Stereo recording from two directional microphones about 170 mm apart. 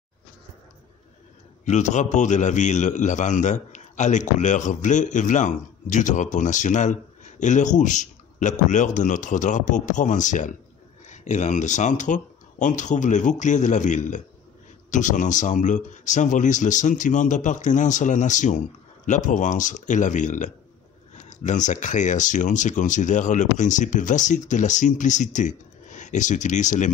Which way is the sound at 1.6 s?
45° left (ahead or behind).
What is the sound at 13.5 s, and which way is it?
Speech, 45° left (ahead or behind).